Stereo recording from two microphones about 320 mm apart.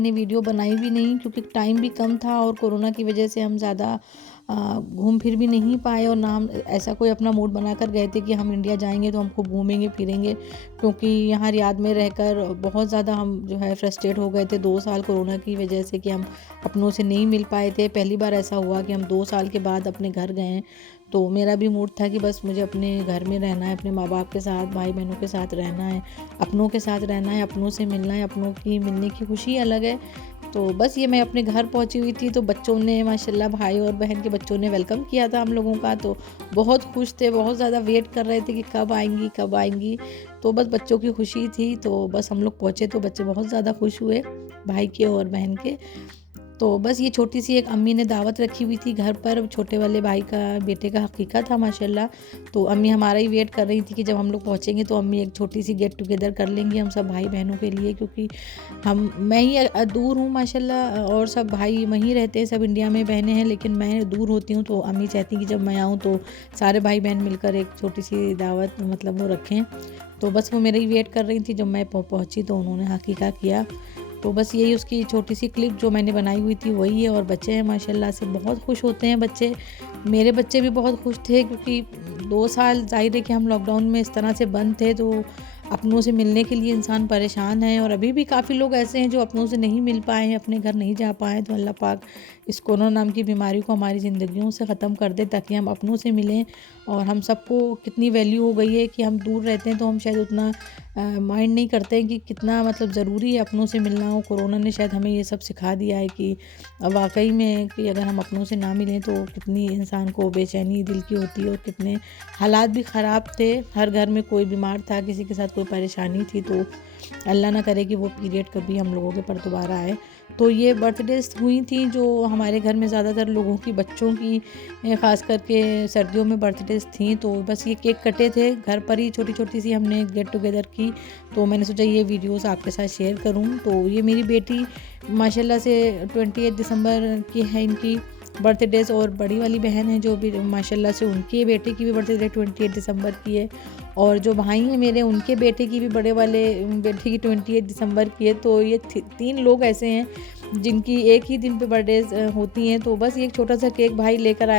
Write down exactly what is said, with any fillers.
मैंने वीडियो बनाई भी नहीं क्योंकि टाइम भी कम था और कोरोना की वजह से हम ज़्यादा घूम फिर भी नहीं पाए और ना हम ऐसा कोई अपना मूड बनाकर गए थे कि हम इंडिया जाएंगे तो हम खूब घूमेंगे फिरेंगे, क्योंकि यहाँ रियाद में रहकर बहुत ज़्यादा हम जो है फ्रस्ट्रेट हो गए थे दो साल कोरोना की वजह से कि हम अपनों से नहीं मिल पाए थे। पहली बार ऐसा हुआ कि हम दो साल के बाद अपने घर गए, तो मेरा भी मूड था कि बस मुझे अपने घर में रहना है, अपने माँ बाप के साथ, भाई बहनों के साथ रहना है, अपनों के साथ रहना है, अपनों से मिलना है। अपनों की मिलने की खुशी अलग है। तो बस ये मैं अपने घर पहुंची हुई थी तो बच्चों ने माशाल्लाह, भाई और बहन के बच्चों ने वेलकम किया था हम लोगों का, तो बहुत खुश थे, बहुत ज़्यादा वेट कर रहे थे कि कब आएंगी कब आएंगी। तो बस बच्चों की खुशी थी, तो बस हम लोग पहुँचे तो बच्चे बहुत ज़्यादा खुश हुए, भाई के और बहन के। तो बस ये छोटी सी एक अम्मी ने दावत रखी हुई थी घर पर, छोटे वाले भाई का बेटे का हकीका था माशाल्लाह। तो अम्मी हमारा ही वेट कर रही थी कि जब हम लोग पहुँचेंगे तो अम्मी एक छोटी सी गेट टुगेदर कर लेंगी हम सब भाई बहनों के लिए, क्योंकि हम मैं ही दूर हूँ माशाल्लाह और सब भाई वहीं रहते हैं, सब इंडिया में बहनें हैं, लेकिन मैं दूर होती हूँ। तो अम्मी चाहती कि जब मैं आऊँ तो सारे भाई बहन मिलकर एक छोटी सी दावत मतलब वो रखें। तो बस वो मेरा ही वेट कर रही थी। जब मैं पहुँची तो उन्होंने हकीका किया। तो बस यही उसकी छोटी सी क्लिप जो मैंने बनाई हुई थी वही है। और बच्चे हैं माशाल्लाह से बहुत खुश होते हैं बच्चे, मेरे बच्चे भी बहुत खुश थे क्योंकि दो साल जाहिर है कि हम लॉकडाउन में इस तरह से बंद थे, तो अपनों से मिलने के लिए इंसान परेशान है। और अभी भी काफ़ी लोग ऐसे हैं जो अपनों से नहीं मिल पाए हैं, अपने घर नहीं जा पाए। तो अल्लाह पाक इस कोरोना नाम की बीमारी को हमारी ज़िंदगियों से ख़त्म कर दे ताकि हम अपनों से मिलें। और हम सबको कितनी वैल्यू हो गई है कि हम दूर रहते हैं तो हम शायद उतना माइंड नहीं करते हैं कि कितना मतलब ज़रूरी है अपनों से मिलना हो। कोरोना ने शायद हमें ये सब सिखा दिया है कि वाकई में कि अगर हम अपनों से ना मिलें तो कितनी इंसान को बेचैनी दिल की होती है। और कितने हालात भी ख़राब थे, हर घर में कोई बीमार था, किसी के साथ कोई परेशानी थी। तो अल्लाह ना करे कि वो पीरियड कभी हम लोगों के पर दोबारा आए। तो ये बर्थडेज हुई थी जो हमारे घर में ज़्यादातर लोगों की, बच्चों की ख़ास करके सर्दियों में बर्थडेज थी। तो बस ये केक कटे थे घर पर ही, छोटी छोटी सी हमने गेट टुगेदर की। तो मैंने सोचा ये वीडियोस आपके साथ शेयर करूं। तो ये मेरी बेटी माशाल्लाह से अट्ठाईस दिसंबर की है इनकी बर्थडेज, और बड़ी वाली बहन है जो भी माशाल्लाह से उनके बेटे की भी बर्थडे अट्ठाईस दिसंबर की है। और जो भाई हैं मेरे उनके बेटे की भी, बड़े वाले बेटे की अट्ठाईस दिसंबर की है। तो ये तीन लोग ऐसे हैं जिनकी एक ही दिन पे बर्थडेज होती हैं। तो बस एक छोटा सा केक भाई लेकर आया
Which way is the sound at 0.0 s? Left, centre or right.
Left.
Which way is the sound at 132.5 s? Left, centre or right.
Left.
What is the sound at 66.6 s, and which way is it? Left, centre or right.
Speech, left.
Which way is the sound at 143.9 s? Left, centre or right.
Left.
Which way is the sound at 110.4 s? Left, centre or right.
Left.